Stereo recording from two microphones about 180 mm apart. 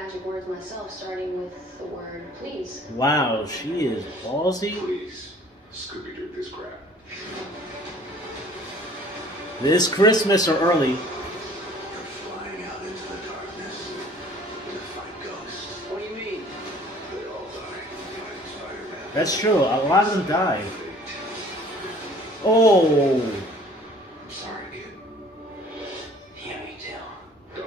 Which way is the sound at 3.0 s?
20° left (ahead or behind).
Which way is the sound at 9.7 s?
20° left (ahead or behind).